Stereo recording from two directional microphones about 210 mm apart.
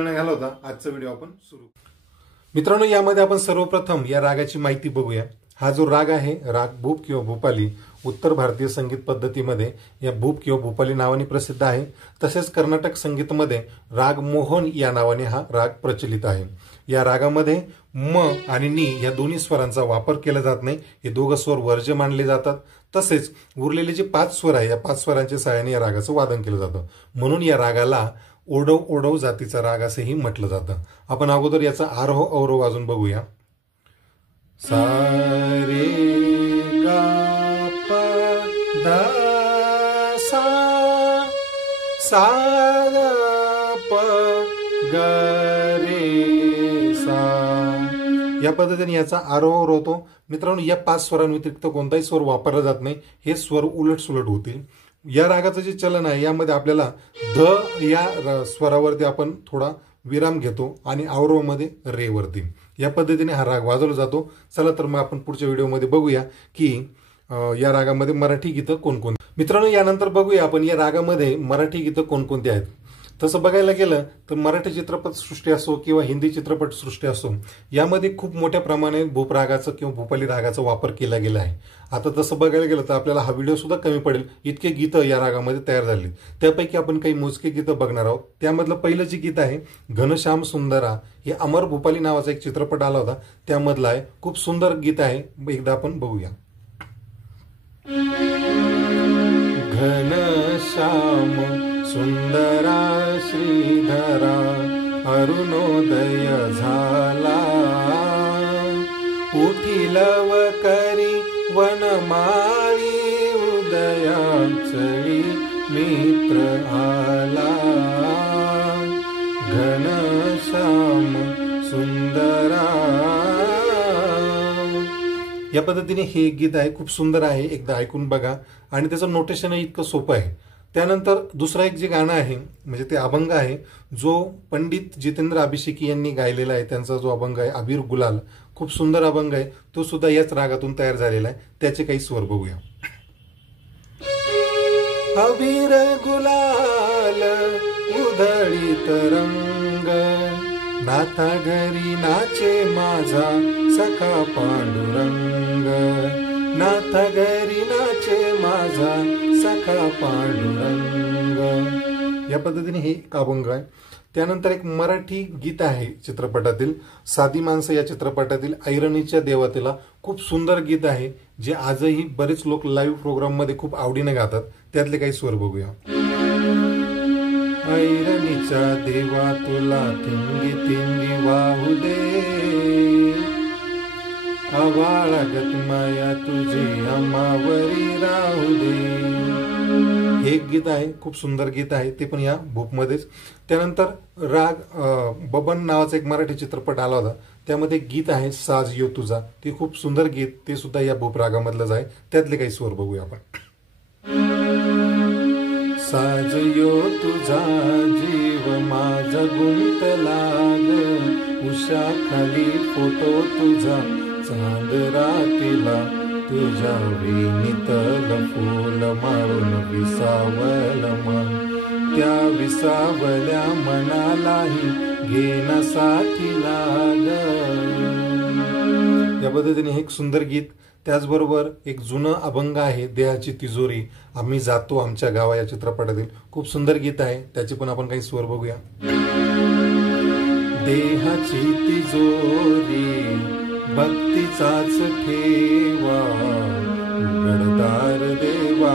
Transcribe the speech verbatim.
घाला होता आजचा व्हिडिओ आपण सुरू. मित्रांनो, यामध्ये आपण सर्वप्रथम या रागाची माहिती बघूया. हा जो राग आहे राग भूप किंवा भूपाली उत्तर भारतीय संगीत पद्धतीमध्ये या भूप किंवा भूपाली नावाने प्रसिद्ध आहे. तसेच कर्नाटक संगीतामध्ये राग मोहन या नावाने हा राग प्रचलित आहे. या रागामध्ये म आणि नी या दोन्ही स्वरांचा वापर केला जात नाही. हे दोघं स्वर वर्ज्य मानले जातात. तसेच उरलेले जे पाच स्वर आहे या पाच स्वरांच्या सहाय्याने या रागाचं वादन केलं जातं. म्हणून या रागाला ओढव ओढव जातीचा राग असेही म्हटलं जातं. आपण अगोदर याचा आरोह अवरोह वाजून बघूया. सा रे गा प ध सा सा प ग रे सा या पद्धतीने याचा आरोह अवरोह होतो. मित्रांनो, या पाच स्वरांव्यतिरिक्त कोणताही स्वर वापरला जात नाही. हे स्वर उलट सुलट होतील. या रागाचं जे चलन आहे यामध्ये आपल्याला ध या स्वरावरती आपण थोडा विराम घेतो आणि अवरोह मध्ये रे वरती या पद्धतीने हा राग वाजवला जातो. चला तर मग आपण पुढच्या व्हिडिओमध्ये बघूया की या रागामध्ये मराठी गीतं कोणकोणती. मित्रांनो, यानंतर बघूया आपण या रागामध्ये मराठी गीतं कोणकोणती आहेत. तसं बघायला गेलं तर मराठी चित्रपटसृष्टी असो किंवा हिंदी चित्रपटसृष्टी असो यामध्ये खूप मोठ्या प्रमाणात भूप रागाचं किंवा भूपाली रागाचा वापर केला गेला आहे. आता तसं बघायला गेलं तर आपल्याला हा व्हिडिओ सुद्धा कमी पडेल इतके गीतं या रागामध्ये तयार झाली. त्यापैकी आपण काही मोजके गीतं बघणार आहोत. त्यामधलं पहिलं जे गीत आहे घनश्याम सुंदरा हे अमर भूपाली नावाचा एक चित्रपट आला होता त्यामधलं आहे. खूप सुंदर गीत आहे. एकदा आपण बघूया. घनश्याम सुंदरा श्रीधरा अरुणोदय झाला उठिलव करी वनमाळी उदया चळी मित्र आला. घनश्याम सुंदरा या पद्धतीने हे गीत आहे. खूप सुंदर आहे. एकदा ऐकून बघा आणि त्याचं नोटेशन इतकं सोपं आहे. त्यानंतर दुसरा एक जे गाणं आहे म्हणजे ते अभंग आहे जो पंडित जितेंद्र अभिषेकी यांनी गायलेला आहे. त्यांचा जो अभंग आहे अबीर गुलाल खूप सुंदर अभंग आहे. तो सुद्धा याच रागातून तयार झालेला आहे. त्याचे काही स्वर बघूया. अबीर गुलाल उधळीत रंग नाथा घरी नाचे माझा सखा पांडुरंग नाथा घरी नाचे माझा सखा पांडुरंग या पद्धतीने हे एक अभंग आहे. त्यानंतर एक मराठी गीत आहे चित्रपटातील साधी माणसं या चित्रपटातील ऐरणीच्या देवतेला खूप सुंदर गीत आहे जे आजही बरेच लोक लाईव्ह प्रोग्राम मध्ये खूप आवडीने गातात. त्यातले काही स्वर बघूया. ऐरणीच्या देवा तुला थिंगी थिंगी वाहू दे आवाळागत माया तुझी अमावरी राहू दे. हे एक गीत आहे. खूप सुंदर गीत आहे. ते पण या भूपमध्येच. त्यानंतर राग बबन नावाचा एक मराठी चित्रपट आला होता त्यामध्ये गीत आहे साज यो तुझा. ते खूप सुंदर गीत. ते सुद्धा या भूप रागामधलंच आहे. त्यातले काही स्वर बघूया आपण. साज यो तुझा जीव माझा गुंतला ग उषा खाली फोटो तुझा चांद रातीला तुझ्या विनितल फूल मारून विसावल मन त्या विसावल्या मनालाही घेना साथीला ग. या पद्धतीने एक सुंदर गीत. त्याचबरोबर एक जुनं अभंग आहे देहाची तिजोरी आम्ही जातो आमच्या गावा या चित्रपटातील खूप सुंदर गीत आहे. त्याचे पण आपण काही स्वर बघूया. देहाची तिजोरी भक्तीचाच ठेवा उघडदार देवा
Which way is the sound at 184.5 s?
40° right (ahead or behind).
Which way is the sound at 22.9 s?
30° right (ahead or behind).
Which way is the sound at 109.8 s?
35° right (ahead or behind).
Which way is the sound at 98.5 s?
30° left (ahead or behind).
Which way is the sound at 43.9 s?
35° right (ahead or behind).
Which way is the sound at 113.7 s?
30° right (ahead or behind).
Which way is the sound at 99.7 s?
30° right (ahead or behind).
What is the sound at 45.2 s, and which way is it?
Music, 30° right (ahead or behind).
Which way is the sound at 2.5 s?
25° right (ahead or behind).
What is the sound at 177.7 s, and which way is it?
Music, 35° right (ahead or behind).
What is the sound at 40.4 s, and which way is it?
Music, 30° right (ahead or behind).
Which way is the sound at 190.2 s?
30° right (ahead or behind).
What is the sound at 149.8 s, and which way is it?
Music, 35° right (ahead or behind).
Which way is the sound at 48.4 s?
35° right (ahead or behind).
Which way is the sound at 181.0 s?
35° right (ahead or behind).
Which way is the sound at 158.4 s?
35° right (ahead or behind).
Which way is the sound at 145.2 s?
35° right (ahead or behind).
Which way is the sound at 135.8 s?
25° right (ahead or behind).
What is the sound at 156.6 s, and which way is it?
Speech, 35° right (ahead or behind).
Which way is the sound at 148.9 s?
30° right (ahead or behind).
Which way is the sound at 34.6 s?
35° right (ahead or behind).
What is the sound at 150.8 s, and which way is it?
Speech, 35° right (ahead or behind).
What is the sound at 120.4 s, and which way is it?
Music, 35° right (ahead or behind).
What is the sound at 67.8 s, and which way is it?
Speech, 30° right (ahead or behind).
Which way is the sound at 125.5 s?
35° right (ahead or behind).